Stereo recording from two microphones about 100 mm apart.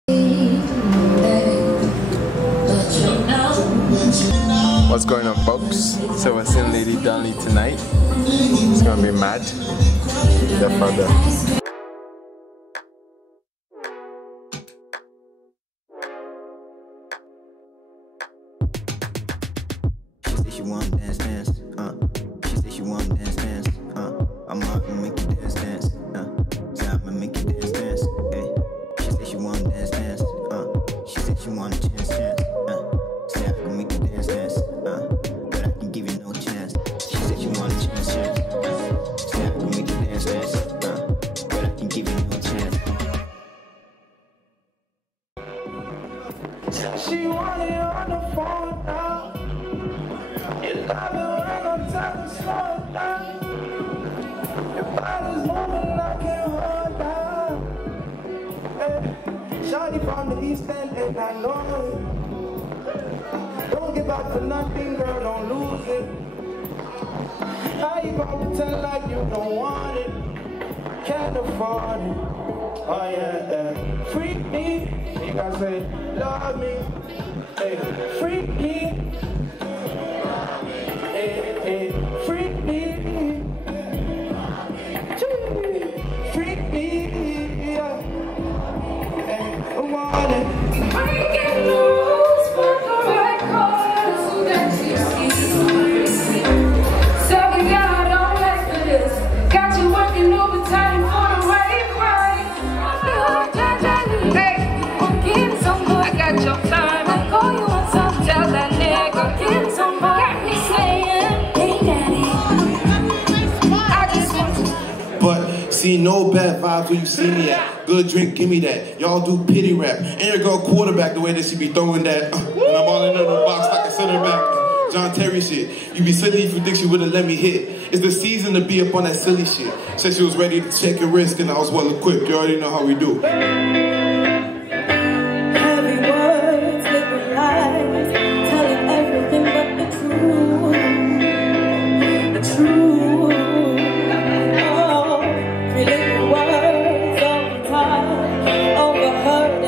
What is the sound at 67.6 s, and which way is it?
Speech, 15° right (ahead or behind).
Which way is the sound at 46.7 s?
10° right (ahead or behind).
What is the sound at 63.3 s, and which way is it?
Music, 30° right (ahead or behind).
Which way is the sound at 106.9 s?
Centre (ahead or behind).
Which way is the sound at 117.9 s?
25° right (ahead or behind).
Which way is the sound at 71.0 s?
10° right (ahead or behind).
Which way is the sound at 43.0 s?
Centre (ahead or behind).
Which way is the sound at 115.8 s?
20° right (ahead or behind).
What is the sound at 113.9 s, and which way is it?
Music, centre (ahead or behind).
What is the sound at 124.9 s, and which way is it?
A man's voice, 20° right (ahead or behind).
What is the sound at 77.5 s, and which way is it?
Music, 5° right (ahead or behind).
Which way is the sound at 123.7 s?
20° right (ahead or behind).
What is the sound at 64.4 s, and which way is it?
Music, 25° right (ahead or behind).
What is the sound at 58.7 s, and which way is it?
Music, 25° right (ahead or behind).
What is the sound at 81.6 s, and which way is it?
Music, 5° right (ahead or behind).